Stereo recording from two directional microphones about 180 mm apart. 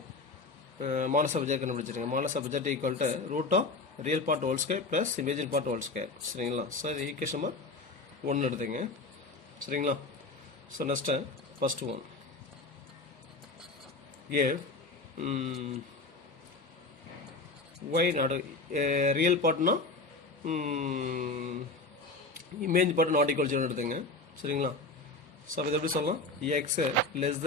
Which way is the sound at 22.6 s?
50° right (ahead or behind).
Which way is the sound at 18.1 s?
45° right (ahead or behind).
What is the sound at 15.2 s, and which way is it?
Speech, 40° right (ahead or behind).